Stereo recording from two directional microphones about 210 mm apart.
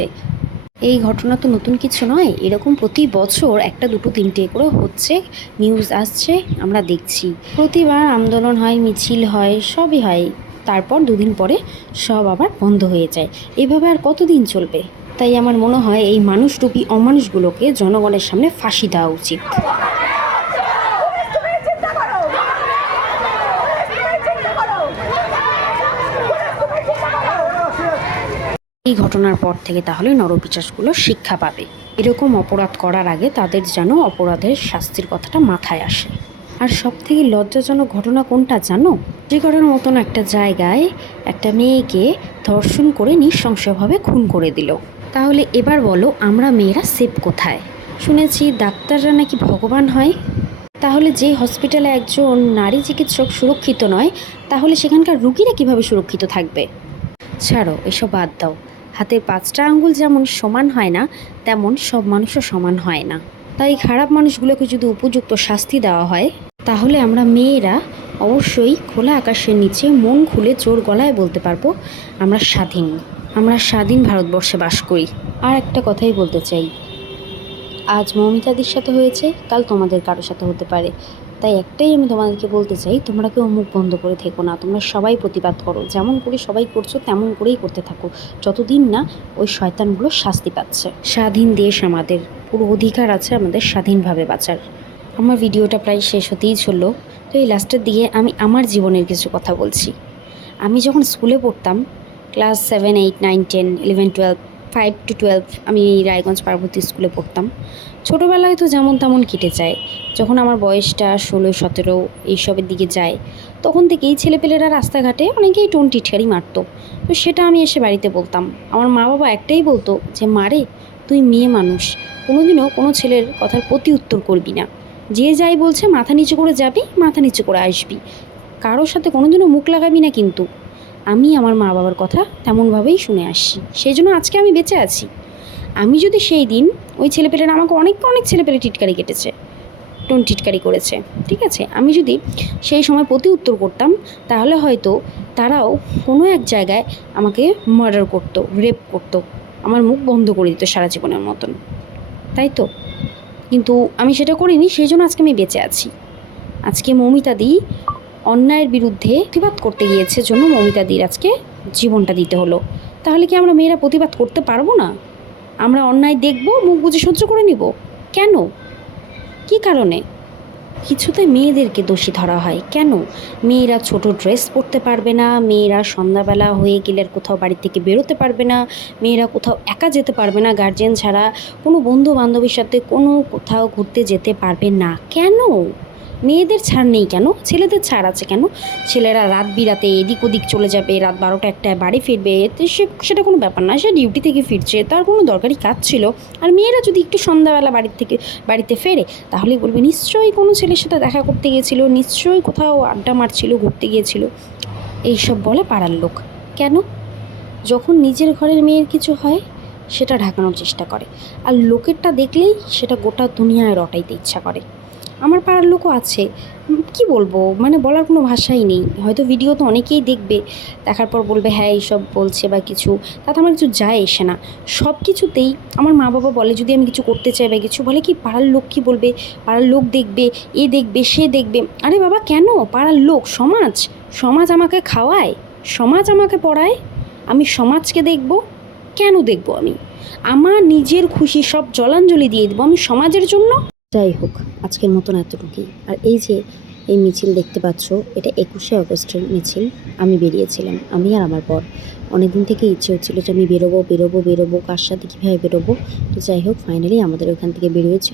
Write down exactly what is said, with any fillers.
এই ঘটনা তো নতুন কিছু নয়, এরকম প্রতি বছর একটা দুটো তিনটে করে হচ্ছে, নিউজ আসছে, আমরা দেখছি। প্রতিবার আন্দোলন হয়, মিছিল হয়, সবই হয়, তারপর দুদিন পরে সব আবার বন্ধ হয়ে যায়। এভাবে আর কতদিন চলবে? তাই আমার মনে হয় এই মানুষরূপী অমানুষগুলোকে জনগণের সামনে ফাঁসি দেওয়া উচিত। এই ঘটনার পর থেকে তাহলে নরপিশাচগুলো শিক্ষা পাবে। এরকম অপরাধ করার আগে তাদের যেন অপরাধের শাস্তির কথাটা মাথায় আসে। আর সব থেকে লজ্জাজনক ঘটনা কোনটা জানো? যে করার মতন একটা জায়গায় একটা মেয়েকে ধর্ষণ করে নৃশংসভাবে খুন করে দিল। তাহলে এবার বলো আমরা মেয়েরা সেফ কোথায়? শুনেছি ডাক্তাররা নাকি ভগবান হয়। তাহলে যে হসপিটালে একজন নারী চিকিৎসক সুরক্ষিত নয়, তাহলে সেখানকার রুগীরা কিভাবে সুরক্ষিত থাকবে? ছাড়ো, এসব বাদ দাও। হাতের পাঁচটা আঙ্গুল যেমন সমান হয় না, তেমন সব মানুষও সমান হয় না। তাই খারাপ মানুষগুলোকে যদি উপযুক্ত শাস্তি দেওয়া হয়, তাহলে আমরা মেয়েরা অবশ্যই খোলা আকাশের নিচে মন খুলে জোর গলায় বলতে পারবো আমরা স্বাধীন, আমরা স্বাধীন ভারতবর্ষে বাস করি। আর একটা কথাই বলতে চাই, আজ মৌমিতাদির সাথে হয়েছে, কাল তোমাদের কারোর সাথে হতে পারে। তাই একটাই আমি তোমাদেরকে বলতে চাই, তোমরা কেউ মুখ বন্ধ করে থেকো না, তোমরা সবাই প্রতিবাদ করো। যেমন করে সবাই করছো তেমন করেই করতে থাকো, যতদিন না ওই শয়তানগুলো শাস্তি পাচ্ছে। স্বাধীন দেশ আমাদের, পুরো অধিকার আছে আমাদের স্বাধীনভাবে বাঁচার। আমার ভিডিওটা প্রায় শেষ হতেই চললো, তো এই লাস্টের দিকে আমি আমার জীবনের কিছু কথা বলছি। আমি যখন স্কুলে পড়তাম, class seven eight nine ten eleven twelve five two twelve আমি রায়গঞ্জ পার্বতী স্কুলে পড়তাম। ছোটোবেলায় তো যেমন তেমন কেটে যায়। যখন আমার বয়সটা ষোলো সতেরো এইসবের দিকে যায়, তখন থেকেই ছেলেপেলেরা রাস্তাঘাটে অনেকেই টোন টিটকারি মারতো। তো সেটা আমি এসে বাড়িতে বলতাম। আমার মা বাবা একটাই বলতো যে মারে তুই মেয়ে মানুষ, কোনোদিনও কোনো ছেলের কথার প্রতি উত্তর করবি না। যে যাই বলছে মাথা নিচু করে যাবি, মাথা নিচু করে আসবি, কারোর সাথে কোনোদিনও মুখ লাগাবি না। কিন্তু আমি আমার মা বাবার কথা তেমনভাবেই শুনে আসছি, সেই জন্য আজকে আমি বেঁচে আছি। আমি যদি সেই দিন ওই ছেলেপেলেরা আমাকে অনেক অনেক ছেলেপেলে টিটকারি কেটেছে, টোন টিটকারি করেছে, ঠিক আছে, আমি যদি সেই সময় প্রতি উত্তর করতাম, তাহলে হয়তো তারাও কোনো এক জায়গায় আমাকে মার্ডার করতো, রেপ করতো, আমার মুখ বন্ধ করে দিত সারা জীবনের মতন, তাই তো? কিন্তু আমি সেটা করিনি, সেই জন্য আজকে আমি বেঁচে আছি। আজকে মৌমিতাদি অন্যায়ের বিরুদ্ধে প্রতিবাদ করতে গিয়েছে, জন্য মৌমিতাদির আজকে জীবনটা দিতে হলো। তাহলে কি আমরা মেয়েরা প্রতিবাদ করতে পারবো না? আমরা অন্যায় দেখব, মুখ বুঝে সহ্য করে নিব? কেন? কি কারণে? কিছুতে মেয়েদেরকে দোষী ধরা হয় কেন? মেয়েরা ছোট ড্রেস পরতে পারবে না, মেয়েরা সন্ধ্যাবেলা হয়ে গেলে কোথাও বাড়ি থেকে বেরোতে পারবে না, মেয়েরা কোথাও একা যেতে পারবে না, গার্জেন ছাড়া কোনো বন্ধু বান্ধবীর সাথে কোনো কোথাও ঘুরতে যেতে পারবে না। কেন? মেয়েদের ছাড় নেই কেন? ছেলেদের ছাড় আছে কেন? ছেলেরা রাত বিরাতে এদিক ওদিক চলে যাবে, রাত বারোটা একটায় বাড়ি ফিরবে, সে সেটা কোনো ব্যাপার না, সে ডিউটি থেকে ফিরছে, তার কোনো দরকারি কাজ ছিল। আর মেয়েরা যদি একটু সন্ধ্যাবেলা বাড়ির থেকে বাড়িতে ফেরে, তাহলে বলবে নিশ্চয়ই কোনো ছেলের সাথে দেখা করতে গিয়েছিলো, নিশ্চয়ই কোথাও আড্ডা মারছিল, ঘুরতে গিয়েছিল, এইসব বলে পাড়ার লোক। কেন? যখন নিজের ঘরের মেয়ের কিছু হয় সেটা ঢাকানোর চেষ্টা করে, আর লোকেরটা দেখলেই সেটা গোটা দুনিয়ায় রটাইতে ইচ্ছা করে। আমার পাড়ার লোকও আছে, কি বলবো, মানে বলার কোনো ভাষাই নেই। হয়তো ভিডিও তো অনেকেই দেখবে, দেখার পর বলবে হ্যাঁ এইসব বলছে বা কিছু, তাতে আমার কিছু যায় এসে না। সব কিছুতেই আমার মা বাবা বলে, যদি আমি কিছু করতে চাই বা কিছু বলে কি পাড়ার লোক কী বলবে, পাড়ার লোক দেখবে, এ দেখবে, সে দেখবে। আরে বাবা কেন? পাড়ার লোক, সমাজ, সমাজ আমাকে খাওয়ায়, সমাজ আমাকে পড়ায়, আমি সমাজকে দেখব? কেন দেখব? আমি আমার নিজের খুশি সব জলাঞ্জলি দিয়ে দেবো আমি সমাজের জন্য? যাই হোক, আজকের মতন এতটুকুই। আর এই যে এই মিছিল দেখতে পাচ্ছ, এটা একুশে আগস্টের মিছিল। আমি বেরিয়েছিলাম, আমি আর আমার পর অনেকদিন থেকে ইচ্ছে হচ্ছিলো যে আমি বেরোবো বেরোবো বেরোবো কার সাথে কীভাবে বেরোবো। তো যাই হোক, ফাইনালি আমাদের ওখান থেকে বেরিয়েছিল।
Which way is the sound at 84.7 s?
30° right (ahead or behind).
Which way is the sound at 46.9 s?
45° right (ahead or behind).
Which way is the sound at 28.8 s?
45° right (ahead or behind).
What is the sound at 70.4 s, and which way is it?
Speech, 50° right (ahead or behind).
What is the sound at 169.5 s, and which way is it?
Speech, 40° right (ahead or behind).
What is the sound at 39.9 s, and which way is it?
Speech, 45° right (ahead or behind).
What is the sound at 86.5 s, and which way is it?
Speech, 30° right (ahead or behind).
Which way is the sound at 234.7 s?
45° right (ahead or behind).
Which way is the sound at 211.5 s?
45° right (ahead or behind).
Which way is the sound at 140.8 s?
45° right (ahead or behind).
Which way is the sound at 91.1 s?
45° right (ahead or behind).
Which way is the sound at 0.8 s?
45° right (ahead or behind).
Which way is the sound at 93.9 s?
45° right (ahead or behind).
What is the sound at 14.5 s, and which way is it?
A woman's voice, 40° right (ahead or behind).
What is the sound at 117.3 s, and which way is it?
A woman's voice, 45° right (ahead or behind).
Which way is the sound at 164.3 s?
45° right (ahead or behind).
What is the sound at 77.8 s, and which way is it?
A woman's voice, 30° right (ahead or behind).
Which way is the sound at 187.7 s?
45° right (ahead or behind).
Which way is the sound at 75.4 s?
35° right (ahead or behind).